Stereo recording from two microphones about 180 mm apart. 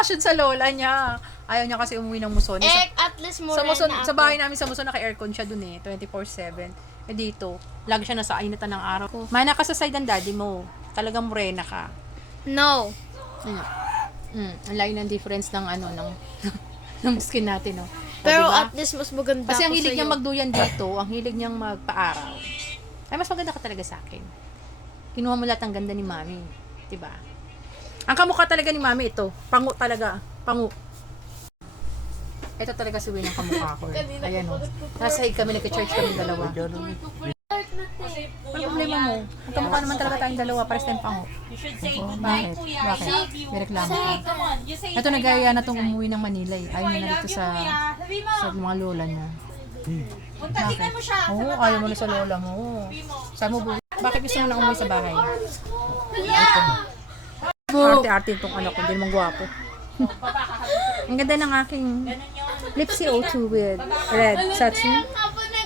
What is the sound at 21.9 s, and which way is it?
A woman's voice, 15° right (ahead or behind).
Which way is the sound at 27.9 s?
15° right (ahead or behind).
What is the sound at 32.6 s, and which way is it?
A woman's voice, 15° right (ahead or behind).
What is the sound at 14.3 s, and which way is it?
A woman's voice, 20° right (ahead or behind).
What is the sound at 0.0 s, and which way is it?
A woman's voice, 15° right (ahead or behind).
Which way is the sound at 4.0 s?
15° right (ahead or behind).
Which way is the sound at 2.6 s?
30° right (ahead or behind).